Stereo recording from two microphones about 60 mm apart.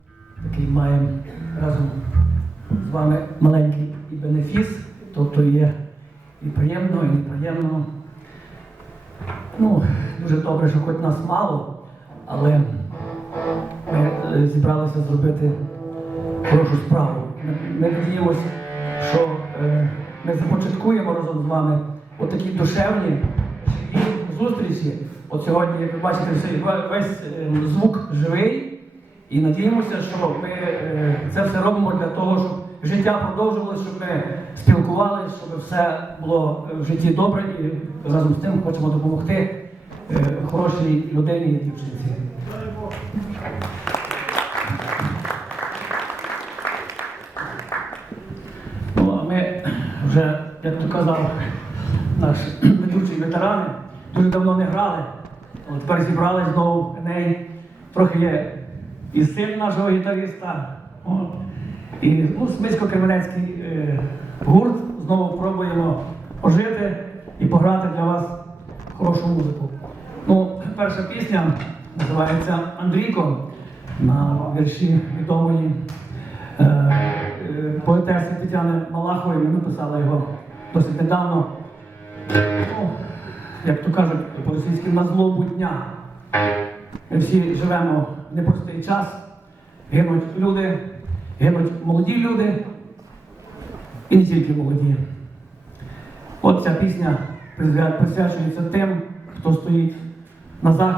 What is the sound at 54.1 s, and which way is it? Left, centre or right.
A man's voice, left.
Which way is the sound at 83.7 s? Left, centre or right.
Left.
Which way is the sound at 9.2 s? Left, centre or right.
Left.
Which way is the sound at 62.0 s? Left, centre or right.
Left.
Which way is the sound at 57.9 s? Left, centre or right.
Left.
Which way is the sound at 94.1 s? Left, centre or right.
Left.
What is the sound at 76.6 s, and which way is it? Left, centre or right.
Music, left.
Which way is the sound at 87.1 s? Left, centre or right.
Left.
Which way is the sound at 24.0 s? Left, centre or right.
Left.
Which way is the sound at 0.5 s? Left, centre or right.
Left.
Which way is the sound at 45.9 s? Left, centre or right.
Right.